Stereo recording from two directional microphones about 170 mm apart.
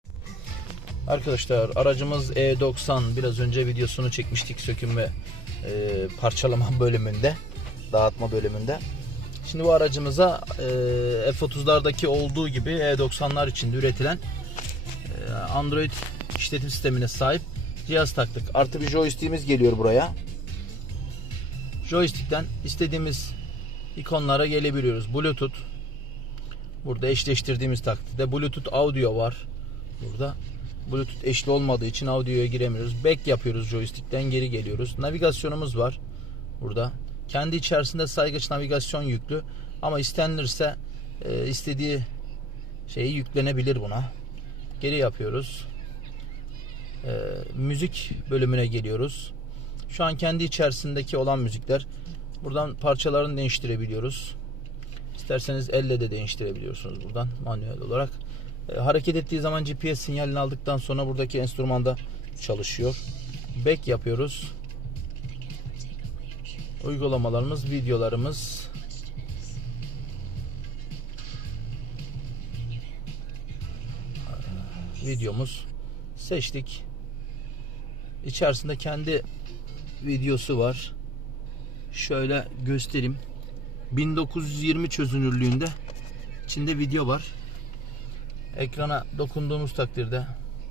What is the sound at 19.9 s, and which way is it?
Speech, 25° left (ahead or behind).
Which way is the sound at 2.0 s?
35° left (ahead or behind).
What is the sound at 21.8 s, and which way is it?
Speech, 15° left (ahead or behind).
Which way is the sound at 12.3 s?
5° left (ahead or behind).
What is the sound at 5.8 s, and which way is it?
Speech, 25° left (ahead or behind).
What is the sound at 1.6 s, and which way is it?
A man's voice, 15° left (ahead or behind).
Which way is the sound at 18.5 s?
40° left (ahead or behind).